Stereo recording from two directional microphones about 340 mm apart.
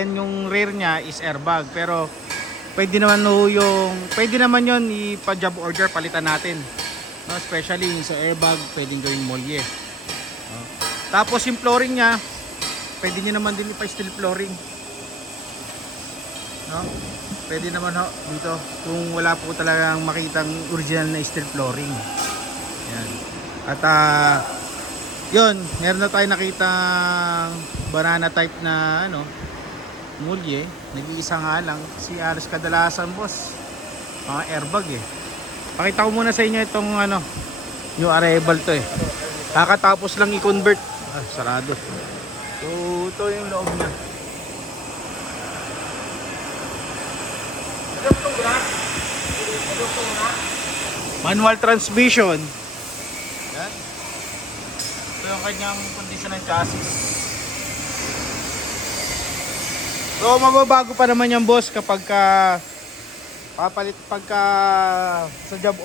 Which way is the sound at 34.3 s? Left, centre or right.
Centre.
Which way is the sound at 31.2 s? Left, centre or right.
Centre.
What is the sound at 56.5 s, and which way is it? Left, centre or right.
A man's voice, centre.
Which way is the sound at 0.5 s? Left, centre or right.
Centre.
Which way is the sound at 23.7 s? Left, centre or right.
Centre.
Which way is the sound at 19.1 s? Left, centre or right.
Centre.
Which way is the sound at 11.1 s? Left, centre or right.
Centre.